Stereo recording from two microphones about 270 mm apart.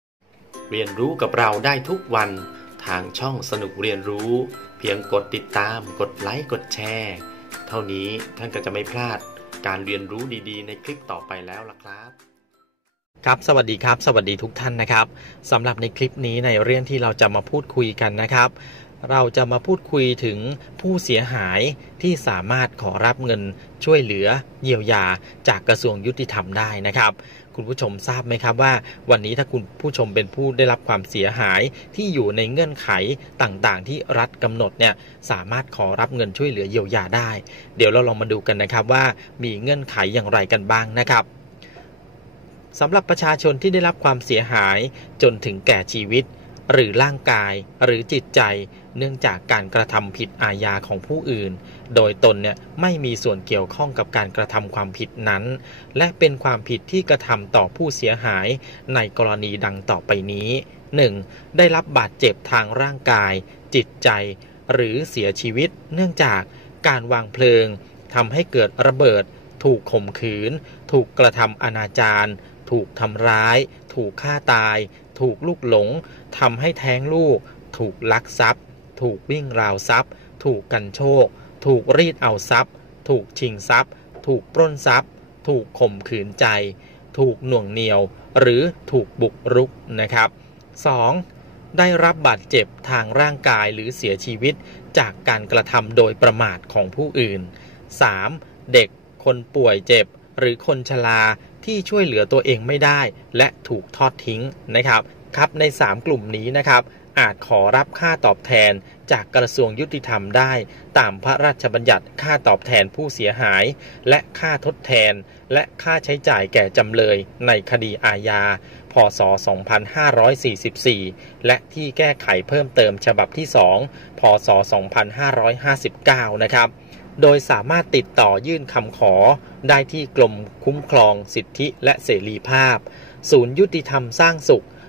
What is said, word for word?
เรียนรู้กับเราได้ทุกวันทางช่องสนุกเรียนรู้เพียงกดติดตามกดไลค์กดแชร์เท่านี้ท่านก็จะไม่พลาดการเรียนรู้ดีๆในคลิปต่อไปแล้วล่ะครับครับสวัสดีครับสวัสดีทุกท่านนะครับสำหรับในคลิปนี้ในเรื่องที่เราจะมาพูดคุยกันนะครับเราจะมาพูดคุยถึงผู้เสียหายที่สามารถขอรับเงินช่วยเหลือเยียวยาจากกระทรวงยุติธรรมได้นะครับคุณผู้ชมทราบไหมครับว่าวันนี้ถ้าคุณผู้ชมเป็นผู้ได้รับความเสียหายที่อยู่ในเงื่อนไขต่างๆที่รัฐกำหนดเนี่ยสามารถขอรับเงินช่วยเหลือเยียวยาได้เดี๋ยวเราลองมาดูกันนะครับว่ามีเงื่อนไขอย่างไรกันบ้างนะครับสำหรับประชาชนที่ได้รับความเสียหายจนถึงแก่ชีวิตหรือร่างกายหรือจิตใจเนื่องจากการกระทำผิดอาญาของผู้อื่นโดยตนเนี่ยไม่มีส่วนเกี่ยวข้องกับการกระทำความผิดนั้นและเป็นความผิดที่กระทำต่อผู้เสียหายในกรณีดังต่อไปนี้ หนึ่ง. ได้รับบาดเจ็บทางร่างกายจิตใจหรือเสียชีวิตเนื่องจากการวางเพลิงทำให้เกิดระเบิดถูกข่มขืนถูกกระทำอนาจารถูกทำร้ายถูกฆ่าตายถูกลูกหลงทำให้แท้งลูกถูกลักทรัพย์ถูกวิ่งราวทรัพย์ถูกกันโชคถูกรีดเอาทรัพย์ถูกชิงทรัพย์ถูกปล้นทรัพย์ถูกข่มขืนใจถูกหน่วงเหนี่ยวหรือถูกบุกรุกนะครับ สอง. ได้รับบาดเจ็บทางร่างกายหรือเสียชีวิตจากการกระทำโดยประมาทของผู้อื่น สาม. เด็กคนป่วยเจ็บหรือคนชราที่ช่วยเหลือตัวเองไม่ได้และถูกทอดทิ้งนะครับครับในสามกลุ่มนี้นะครับอาจขอรับค่าตอบแทนจากกระทรวงยุติธรรมได้ตามพระราชบัญญัติค่าตอบแทนผู้เสียหายและค่าทดแทนและค่าใช้จ่ายแก่จำเลยในคดีอาญาพ.ศ. สองพันห้าร้อยสี่สิบสี่และที่แก้ไขเพิ่มเติมฉบับที่สองพ.ศ. สองพันห้าร้อยห้าสิบเก้านะครับโดยสามารถติดต่อยื่นคำขอได้ที่กรมคุ้มครองสิทธิและเสรีภาพศูนย์ยุติธรรมสร้างสุข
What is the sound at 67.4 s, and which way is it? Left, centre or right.
Speech, left.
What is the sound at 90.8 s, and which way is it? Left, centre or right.
A man's voice, left.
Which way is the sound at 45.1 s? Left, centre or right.
Left.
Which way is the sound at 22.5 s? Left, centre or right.
Left.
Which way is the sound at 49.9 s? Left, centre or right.
Left.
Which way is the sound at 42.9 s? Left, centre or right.
Left.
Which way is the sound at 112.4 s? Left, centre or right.
Left.